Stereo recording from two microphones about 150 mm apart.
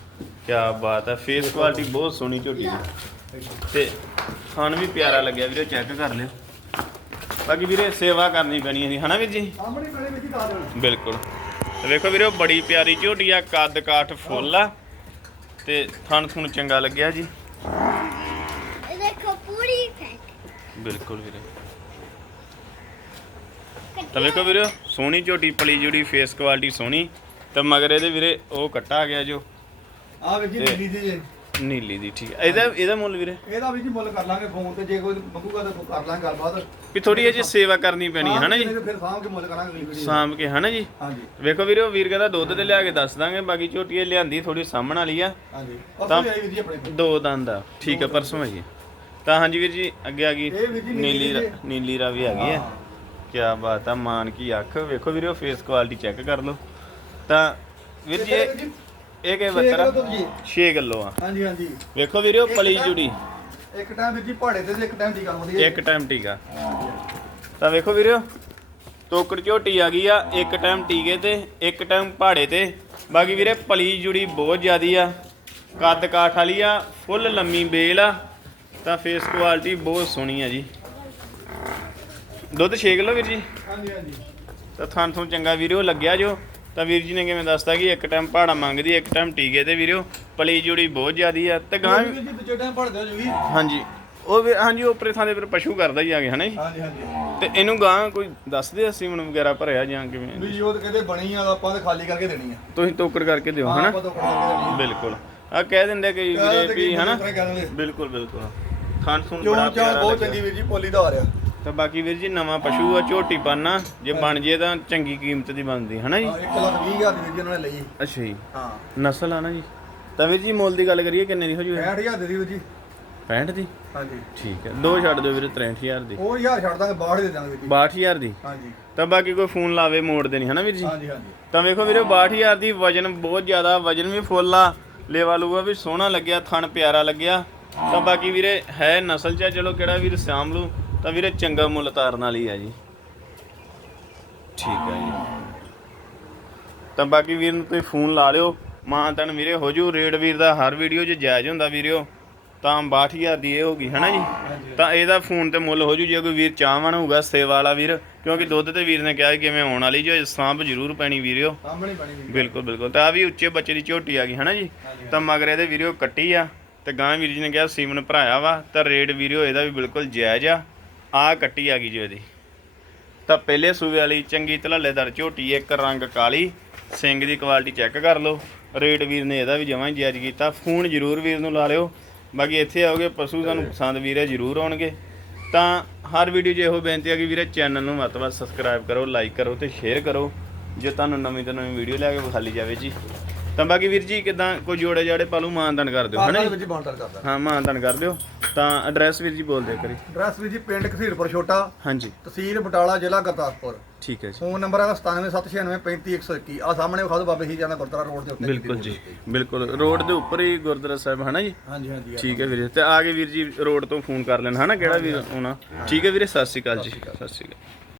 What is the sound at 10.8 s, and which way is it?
Speech, 10° left (ahead or behind).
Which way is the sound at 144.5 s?
Centre (ahead or behind).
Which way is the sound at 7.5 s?
10° left (ahead or behind).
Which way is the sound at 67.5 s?
15° right (ahead or behind).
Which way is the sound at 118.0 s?
20° right (ahead or behind).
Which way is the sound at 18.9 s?
85° right.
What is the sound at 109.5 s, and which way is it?
A man's voice, 20° right (ahead or behind).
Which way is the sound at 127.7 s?
25° right (ahead or behind).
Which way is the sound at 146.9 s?
5° left (ahead or behind).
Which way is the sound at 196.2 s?
10° left (ahead or behind).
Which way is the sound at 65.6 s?
35° right (ahead or behind).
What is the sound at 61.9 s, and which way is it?
Speech, 35° right (ahead or behind).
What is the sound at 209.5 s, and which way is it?
Speech, 25° right (ahead or behind).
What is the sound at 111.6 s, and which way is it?
Speech, 5° left (ahead or behind).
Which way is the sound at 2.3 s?
30° left (ahead or behind).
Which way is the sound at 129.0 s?
5° right (ahead or behind).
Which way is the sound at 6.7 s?
50° right (ahead or behind).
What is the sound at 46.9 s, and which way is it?
Speech, centre (ahead or behind).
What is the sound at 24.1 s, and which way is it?
Speech, 10° right (ahead or behind).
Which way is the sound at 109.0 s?
5° right (ahead or behind).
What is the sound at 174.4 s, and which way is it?
A man's voice, centre (ahead or behind).